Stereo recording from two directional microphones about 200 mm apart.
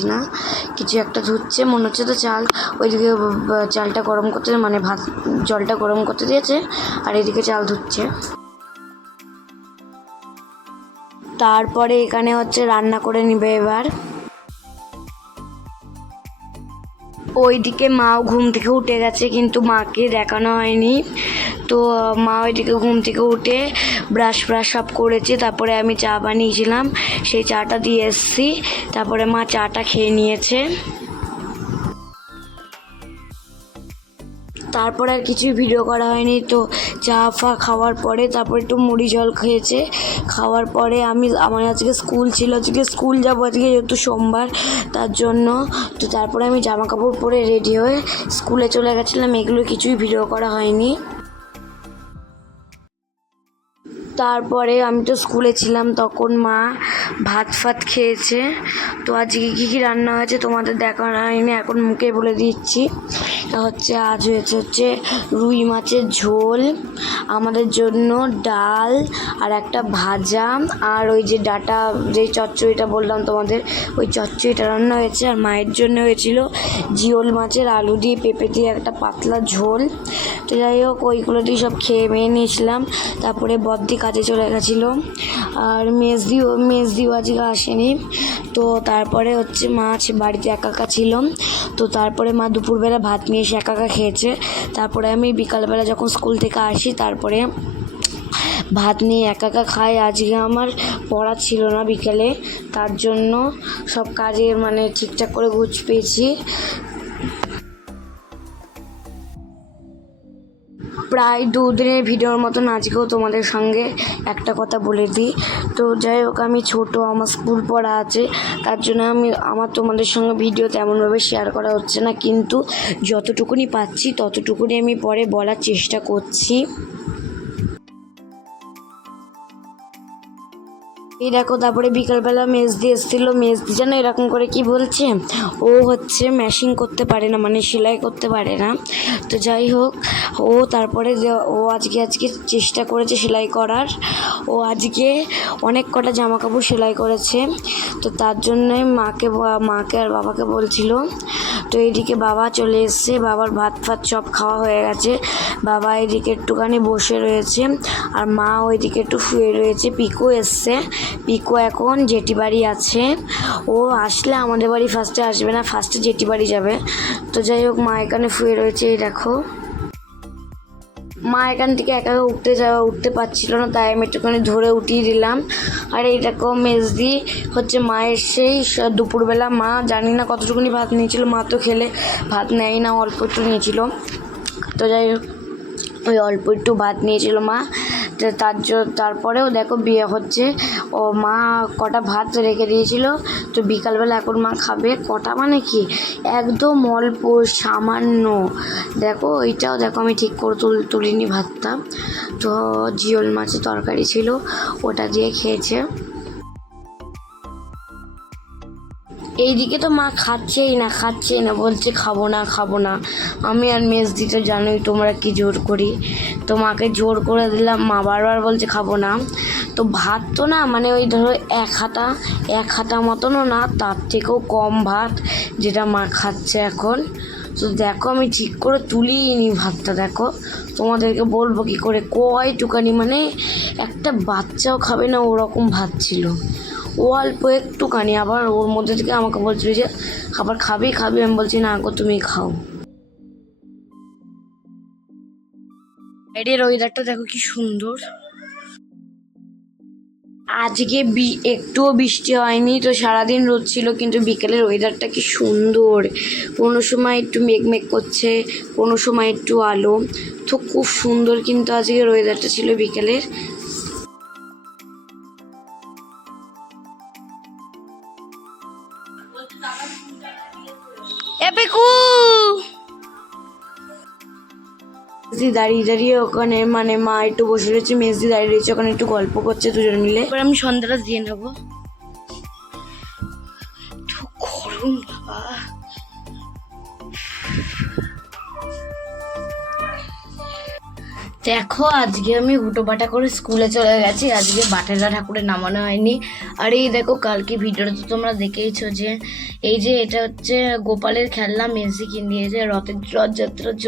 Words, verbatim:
না কিছু একটা ধুচ্ছে মনে হচ্ছে তো চাল। ওইদিকে চালটা গরম করতে মানে ভাত জলটা গরম করতে দিয়েছে আর এদিকে চাল ধুচ্ছে। তারপরে এখানে হচ্ছে রান্না করে নিবে এবার। ওইদিকে মাও ঘুম থেকে উঠে গেছে কিন্তু মাকে দেখানো হয়নি। তো মা ওইদিকে ঘুম থেকে উঠে ব্রাশ ফ্রাশ সব করেছে, তারপরে আমি চা বানিয়েছিলাম সেই চাটা দিয়ে এসেছি, তারপরে মা চাটা খেয়ে নিয়েছে। তারপরে আর কিছুই ভিডিও করা হয়নি। তো চা ফা খাওয়ার পরে তারপরে একটু মুড়ি জল খেয়েছে। খাওয়ার পরে আমি আমার আজকে স্কুল ছিল, আজকে স্কুল যাবো আজকে যেহেতু সোমবার তার জন্য। তো তারপরে আমি জামা কাপড় পরে রেডি হয়ে স্কুলে চলে গেছিলাম, এগুলো কিছুই ভিডিও করা হয়নি। তারপরে আমি তো স্কুলে ছিলাম তখন মা ভাত ফাত খেয়েছে। তো আজকে কী কী রান্না হয়েছে তোমাদের দেখানো হয়নি, এখন মুখে বলে দিচ্ছি। হচ্ছে আজ হয়েছে হচ্ছে রুই মাছের ঝোল, আমাদের জন্য ডাল আর একটা ভাজা, আর ওই যে ডাটা যেই চচ্চড়িটা বললাম তোমাদের ওই চচ্চড়িটা রান্না হয়েছে। আর মায়ের জন্য হয়েছিল জিওল মাছের আলু দিয়ে পেঁপে দিয়ে একটা পাতলা ঝোল। তো যাই হোক ওইগুলো দিয়ে সব খেয়ে মেয়ে নিয়েছিলাম। তারপরে বদ্দি কাজে চলে গেছিলো আর মেজদিও মেজদিও আজকে আসেনি। তো তারপরে হচ্ছে মা বাড়িতে একা একা ছিল। তো তারপরে মা দুপুরবেলা ভাত নিয়ে এসে একা একা খেয়েছে। তারপরে আমি বিকালবেলা যখন স্কুল থেকে আসি তারপরে ভাত নিয়ে একা একা খাই। আজকে আমার পড়া ছিল না বিকেলে, তার জন্য সব কাজে মানে ঠিকঠাক করে গুছ পেয়েছি। প্রায় দুদিনের ভিডিওর মতন আজকেও তোমাদের সঙ্গে একটা কথা বলে দিই। তো যাই হোক আমি ছোটো, আমার স্কুল পড়া আছে তার জন্য আমি আমার তোমাদের সঙ্গে ভিডিও তেমনভাবে শেয়ার করা হচ্ছে না, কিন্তু যতটুকুনি পাচ্ছি ততটুকুনি আমি পরে বলার চেষ্টা করছি। এই দেখো তারপরে বিকালবেলা মেজদি এসেছিলো। মেজদি যেন এরকম করে কি বলছে, ও হচ্ছে ম্যাশিং করতে পারে না মানে সেলাই করতে পারে না। তো যাই হোক ও তারপরে ও আজকে আজকে চেষ্টা করেছে সেলাই করার। ও আজকে অনেক কটা জামা কাপড় সেলাই করেছে। তো তার জন্যই মাকে মাকে আর বাবাকে বলছিল। তো এইদিকে বাবা চলে এসছে, বাবার ভাত ফাত সব খাওয়া হয়ে গেছে। বাবা এদিকে একটুখানি বসে রয়েছে আর মা ওইদিকে একটু শুয়ে রয়েছে। পিকু এসছে, পিকু এখন জেঠি বাড়ি আছে। ও আসলে আমাদের বাড়ি ফার্স্টে আসবে না, ফার্স্টে জেঠি বাড়ি যাবে। তো যাই হোক মা এখানে শুয়ে রয়েছে, এই দেখো। মা এখান থেকে একা উঠতে যাওয়া উঠতে পারছিল না, তাই আমি একটুখানি ধরে উঠিয়ে দিলাম। আর এইরকম মেজদি হচ্ছে মায়ের সেই দুপুরবেলা মা জানি না কতটুকুনি ভাত নিয়েছিল, মা তো খেলে ভাত নেয় না, অল্প একটু নিয়েছিল। তো যাই হোক ওই অল্প একটু ভাত নিয়েছিল মা, তার তারপরেও দেখো বিয়ে হচ্ছে ও মা কটা ভাত রেখে দিয়েছিল। তো বিকালবেলা এখন মা খাবে, কটা মানে কি একদম অল্প সামান্য। দেখো এইটাও দেখো আমি ঠিক করে তুল তুলিনি ভাতটা। তো জিওল মাছের তরকারি ছিল, ওটা দিয়ে খেয়েছে। এইদিকে তো মা খাচ্ছেই না খাচ্ছেই না বলছে খাবো না খাবো না। আমি আর মেজদি তো জানোই তোমরা কি জোর করি, তো মাকে জোর করে দিলাম, মা বারবার বলছে খাবো না। তো ভাত তো না মানে ওই ধরো এক হাতা এক হাতা মতনও না, তার থেকেও কম ভাত যেটা মা খাচ্ছে এখন। তো দেখো আমি ঠিক করে তুলিই নি ভাতটা, দেখো তোমাদেরকে বলবো কি করে, কয়টুকানি মানে একটা বাচ্চাও খাবে না ওরকম ভাত ছিল, ও অল্প একটুখানি। আবার ওর মধ্যে থেকে আমাকে বলছিল যে আবার খাবি খাবি, আমি বলছি না গো তুমি খাও। এর ওয়েদারটা দেখো কি সুন্দর, আজকে একটুও বৃষ্টি হয়নি, তো সারাদিন রোদ ছিল, কিন্তু বিকেলের ওয়েদারটা কি সুন্দর। কোনো সময় একটু মেঘ মেঘ করছে, কোনো সময় একটু আলো, তো খুব সুন্দর কিন্তু আজকের ওয়েদারটা ছিল বিকেলের। দাঁড়িয়ে দাঁড়িয়ে ওখানে মানে মা একটু বসে রয়েছে, মেজদি দাঁড়িয়ে রয়েছে ওখানে একটু গল্প করছে দুজন মিলে। এবার আমি সন্ধ্যাটা দিয়ে নেবো। গরম বাবা, দেখো আজকে আমি হুটোপাটা করে স্কুলে চলে গেছি, আজকে বাটেরা ঠাকুরের নামানো হয়নি। আর এই দেখো কালকে ভিডিওটা তো তোমরা দেখেইছো যে এই যে এটা হচ্ছে গোপালের খেলনা মেজদি কিনে দিয়েছে রথের রথযাত্রার জন্য।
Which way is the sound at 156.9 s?
30° left (ahead or behind).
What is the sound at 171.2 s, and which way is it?
Speech, 15° left (ahead or behind).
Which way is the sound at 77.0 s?
35° left (ahead or behind).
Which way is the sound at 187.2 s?
15° left (ahead or behind).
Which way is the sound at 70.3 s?
15° left (ahead or behind).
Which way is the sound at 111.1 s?
20° left (ahead or behind).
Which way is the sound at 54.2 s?
Centre (ahead or behind).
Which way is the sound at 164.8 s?
30° left (ahead or behind).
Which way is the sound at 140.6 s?
45° left (ahead or behind).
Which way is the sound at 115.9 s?
10° left (ahead or behind).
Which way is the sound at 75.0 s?
45° left (ahead or behind).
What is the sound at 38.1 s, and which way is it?
Speech, 45° left (ahead or behind).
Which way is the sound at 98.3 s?
45° left (ahead or behind).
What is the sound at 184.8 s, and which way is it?
Speech, 25° left (ahead or behind).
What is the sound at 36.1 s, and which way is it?
Speech, 35° left (ahead or behind).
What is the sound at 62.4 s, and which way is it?
Speech, 35° left (ahead or behind).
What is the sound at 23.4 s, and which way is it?
Speech, 5° left (ahead or behind).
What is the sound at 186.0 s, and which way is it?
Speech, centre (ahead or behind).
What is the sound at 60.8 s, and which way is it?
Speech, 10° left (ahead or behind).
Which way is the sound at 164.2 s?
10° left (ahead or behind).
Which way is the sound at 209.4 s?
20° left (ahead or behind).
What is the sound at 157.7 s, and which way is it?
Speech, 20° left (ahead or behind).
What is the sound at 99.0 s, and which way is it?
A woman's voice, 40° left (ahead or behind).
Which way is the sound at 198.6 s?
15° left (ahead or behind).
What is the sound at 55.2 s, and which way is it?
Speech, 40° left (ahead or behind).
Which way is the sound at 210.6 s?
20° left (ahead or behind).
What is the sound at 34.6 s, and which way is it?
Speech, 25° left (ahead or behind).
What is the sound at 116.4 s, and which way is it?
Speech, 25° left (ahead or behind).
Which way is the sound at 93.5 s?
40° left (ahead or behind).